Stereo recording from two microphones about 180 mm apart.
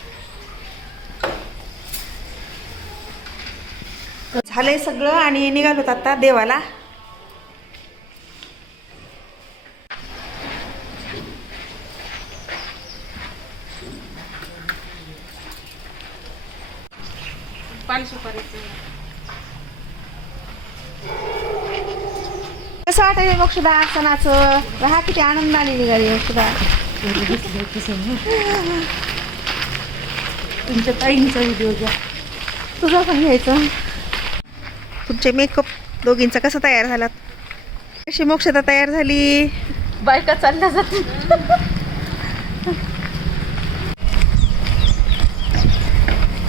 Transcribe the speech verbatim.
झालंय सगळं आणि निघालोत आता देवाला. कसं वाटायला मोक्षदा सणाचं? राहा किती आनंदाने निघाली मोक्षदा. तुमच्या ताईंचा व्हिडिओ घ्या, तुझा पण घ्यायचं. तुमचे मेकअप दोघींचा कसा तयार झालात? कशी मोक्षदा तयार झाली? बायका चालल्या जाते.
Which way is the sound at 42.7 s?
25° left (ahead or behind).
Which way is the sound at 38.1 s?
5° right (ahead or behind).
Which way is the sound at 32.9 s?
25° right (ahead or behind).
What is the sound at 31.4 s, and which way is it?
Speech, 5° left (ahead or behind).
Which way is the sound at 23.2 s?
30° right (ahead or behind).